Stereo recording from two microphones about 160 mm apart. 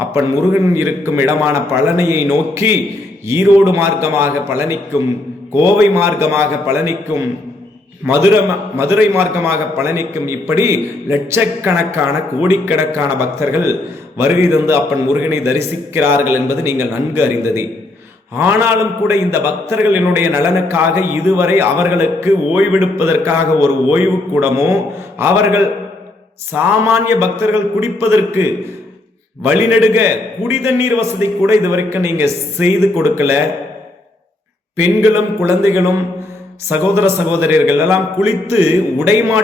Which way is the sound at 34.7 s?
15° right (ahead or behind).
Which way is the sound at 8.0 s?
15° right (ahead or behind).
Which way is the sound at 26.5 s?
15° right (ahead or behind).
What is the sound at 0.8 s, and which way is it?
A man's voice, 15° right (ahead or behind).